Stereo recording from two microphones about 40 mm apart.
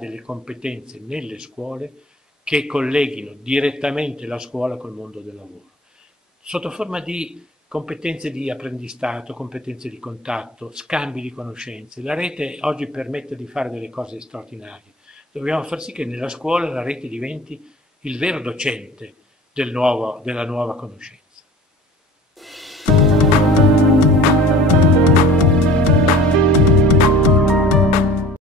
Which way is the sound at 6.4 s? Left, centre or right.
Right.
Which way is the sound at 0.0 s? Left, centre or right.
Centre.